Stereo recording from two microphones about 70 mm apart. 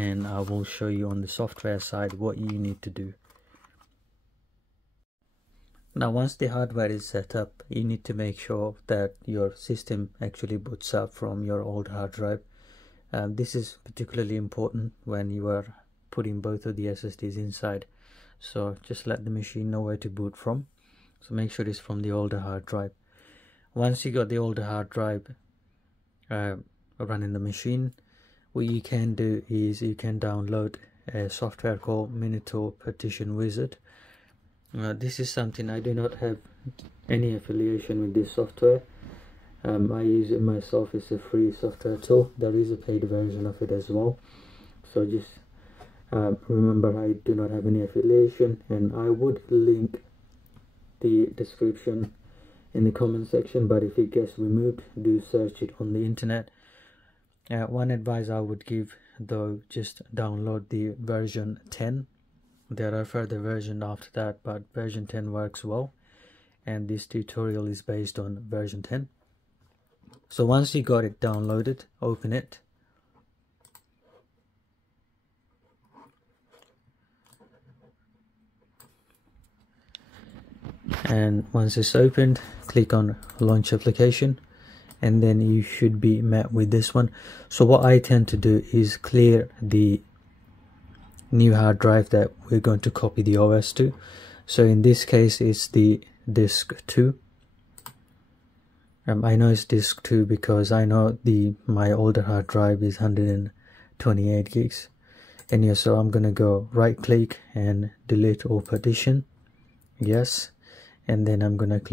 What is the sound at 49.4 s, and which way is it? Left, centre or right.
Speech, left.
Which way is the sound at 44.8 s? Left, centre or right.
Left.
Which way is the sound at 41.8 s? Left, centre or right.
Left.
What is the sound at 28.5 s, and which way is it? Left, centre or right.
Speech, left.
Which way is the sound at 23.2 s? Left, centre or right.
Left.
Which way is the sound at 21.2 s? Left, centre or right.
Centre.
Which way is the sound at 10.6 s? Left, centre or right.
Left.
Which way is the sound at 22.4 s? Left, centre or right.
Left.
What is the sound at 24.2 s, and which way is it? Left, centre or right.
Speech, centre.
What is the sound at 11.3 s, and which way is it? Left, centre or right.
Speech, left.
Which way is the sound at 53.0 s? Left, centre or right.
Centre.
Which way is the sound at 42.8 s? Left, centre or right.
Left.